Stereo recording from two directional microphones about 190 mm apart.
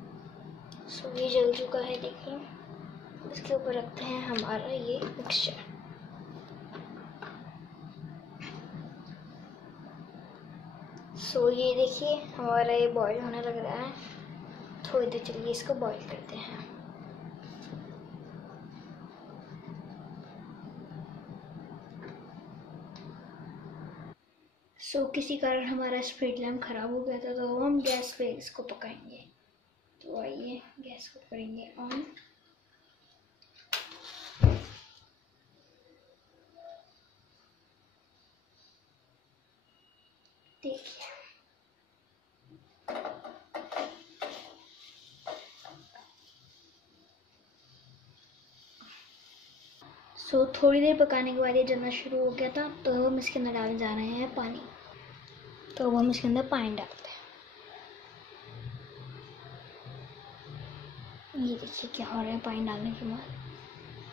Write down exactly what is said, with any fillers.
सो ये जल चुका है, देखिए। इसके ऊपर रखते हैं हमारा ये मिक्सचर। सो ये देखिए हमारा ये बॉईल होने लग रहा है। थोड़ी देर चलिए इसको बॉईल करते हैं। सो so, किसी कारण हमारा स्प्रिट लैम्प ख़राब हो गया था, तो हम गैस पे इसको पकाएंगे। तो आइए गैस को करेंगे ऑन। देखिए सो so, थोड़ी देर पकाने के बाद ये जलना शुरू हो गया था, तो हम इसके अंदर डालने जा रहे हैं पानी। तो वो हम इसके अंदर पानी डालते हैं। ये देखिए क्या हो रहा है पानी डालने के बाद।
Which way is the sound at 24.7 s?
40° right (ahead or behind).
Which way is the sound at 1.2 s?
5° left (ahead or behind).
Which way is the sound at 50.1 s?
35° right (ahead or behind).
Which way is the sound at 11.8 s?
15° left (ahead or behind).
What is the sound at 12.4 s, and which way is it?
A woman's voice, centre (ahead or behind).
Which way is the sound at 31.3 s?
45° right (ahead or behind).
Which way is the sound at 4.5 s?
Centre (ahead or behind).